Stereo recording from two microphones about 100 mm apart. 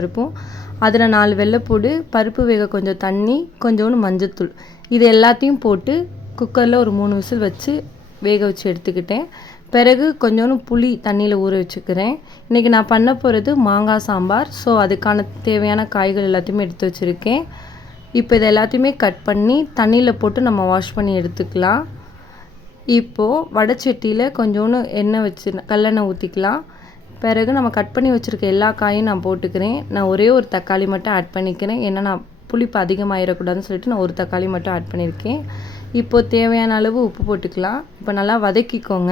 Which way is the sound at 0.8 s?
35° left (ahead or behind).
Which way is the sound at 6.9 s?
40° left (ahead or behind).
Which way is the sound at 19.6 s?
40° left (ahead or behind).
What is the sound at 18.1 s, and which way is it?
A woman's voice, 40° left (ahead or behind).